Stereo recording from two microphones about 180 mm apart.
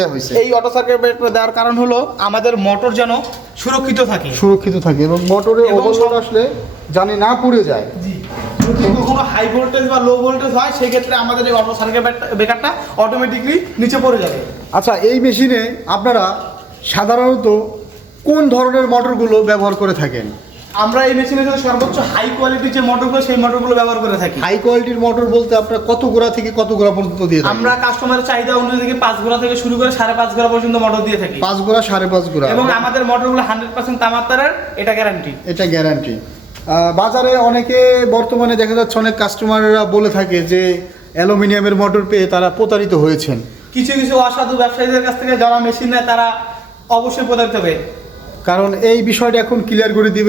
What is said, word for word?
এই auto circuit breaker দেওয়ার কারণ হলো আমাদের মোটর যেন সুরক্ষিত থাকে সুরক্ষিত থাকে এবং মোটরে ওভারলোড আসলে জানি না পুড়ে যায়। জি, যদি কখনো হাই ভোল্টেজ বা লো ভোল্টেজ হয় সেই ক্ষেত্রে আমাদের এই অটো সার্কিট ব্রেকারটা অটোমেটিকলি নিচে পড়ে যাবে। আচ্ছা, এই মেশিনে আপনারা সাধারণত কোন ধরনের মোটরগুলো ব্যবহার করে থাকেন? আমরা এই মেশিনে সর্বোচ্চ হাই কোয়ালিটির যে মোটরগুলো সেই মোটরগুলো ব্যবহার করে থাকি। হাই কোয়ালিটির মোটর বলতে আপনারা কত গোড়া থেকে কত গোড়া পর্যন্ত দিয়ে থাকেন? আমরা কাস্টমারের চাহিদা অনুযায়ী থেকে পাঁচ গোড়া থেকে শুরু করে সাড়ে পাঁচ গোড়া পর্যন্ত মোটর দিয়ে থাকি। পাঁচ গোড়া সাড়ে পাঁচ গোড়া এবং আমাদের মোটরগুলো হান্ড্রেড পার্সেন্ট তামার তারের, এটা গ্যারান্টি। এটা গ্যারান্টি। বাজারে অনেকে বর্তমানে দেখা যাচ্ছে অনেক কাস্টমাররা বলে থাকে যে অ্যালুমিনিয়ামের মোটর পেয়ে তারা প্রতারিত হয়েছেন। কিছু কিছু অসাধু ব্যবসায়ীদের কাছ থেকে যারা মেশিন নেয় তারা অবশ্যই প্রতারিত হবে, কারণ এই বিষয়টা এখন ক্লিয়ার করে দিবে।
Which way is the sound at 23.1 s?
15° right (ahead or behind).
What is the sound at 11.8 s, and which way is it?
Speech, 25° right (ahead or behind).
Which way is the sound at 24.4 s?
Centre (ahead or behind).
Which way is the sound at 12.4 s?
10° right (ahead or behind).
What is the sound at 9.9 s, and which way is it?
Speech, 25° right (ahead or behind).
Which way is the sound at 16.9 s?
10° left (ahead or behind).